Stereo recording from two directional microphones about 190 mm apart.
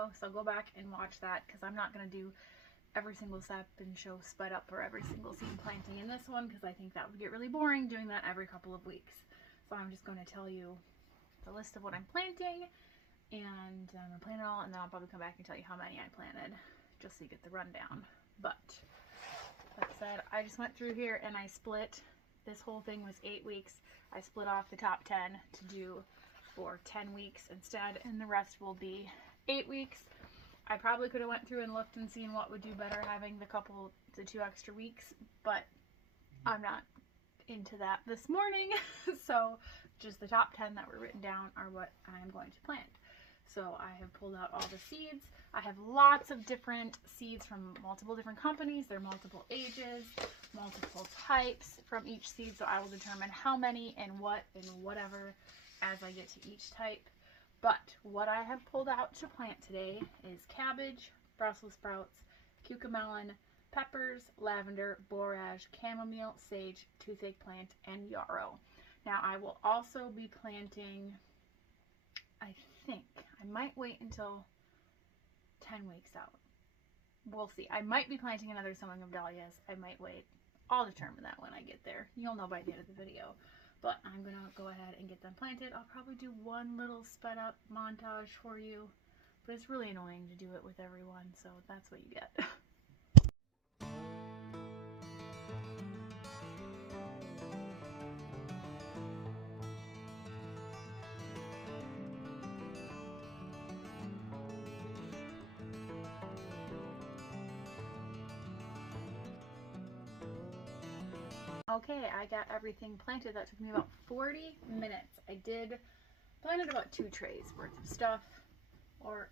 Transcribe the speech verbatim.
so go back and watch that, because I'm not going to do every single step and show sped up or every single seed planting in this one, because I think that would get really boring doing that every couple of weeks. So I'm just going to tell you the list of what I'm planting, and I'm going to plant it all, and then I'll probably come back and tell you how many I planted, just so you get the rundown. But like I said, I just went through here and I split, this whole thing was eight weeks. I split off the top ten to do for ten weeks instead, and the rest will be eight weeks. I probably could have went through and looked and seen what would do better having the couple, the two extra weeks, but I'm not into that this morning. So just the top ten that were written down are what I am going to plant. So I have pulled out all the seeds. I have lots of different seeds from multiple different companies. They're multiple ages, multiple types from each seed, so I will determine how many and what and whatever as I get to each type. But what I have pulled out to plant today is cabbage, Brussels sprouts, cucamelon, peppers, lavender, borage, chamomile, sage, toothache plant, and yarrow. Now I will also be planting, I think, I might wait until ten weeks out. We'll see. I might be planting another sowing of dahlias. I might wait. I'll determine that when I get there. You'll know by the end of the video. But I'm going to go ahead and get them planted. I'll probably do one little sped up montage for you. But it's really annoying to do it with everyone, so that's what you get. Okay, I got everything planted. That took me about forty minutes. I did planted about two trays worth of stuff, or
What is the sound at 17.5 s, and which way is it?
A woman's voice, 15° left (ahead or behind).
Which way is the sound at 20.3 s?
5° left (ahead or behind).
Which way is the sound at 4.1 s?
15° left (ahead or behind).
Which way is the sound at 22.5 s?
20° left (ahead or behind).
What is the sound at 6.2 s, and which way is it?
A woman's voice, 25° left (ahead or behind).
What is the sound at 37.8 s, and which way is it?
Speech, 15° left (ahead or behind).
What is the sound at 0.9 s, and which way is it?
A woman's voice, 20° left (ahead or behind).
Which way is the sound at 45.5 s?
20° left (ahead or behind).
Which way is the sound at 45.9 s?
10° left (ahead or behind).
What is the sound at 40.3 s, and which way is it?
Speech, 15° left (ahead or behind).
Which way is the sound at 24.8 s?
Centre (ahead or behind).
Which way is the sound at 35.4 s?
10° left (ahead or behind).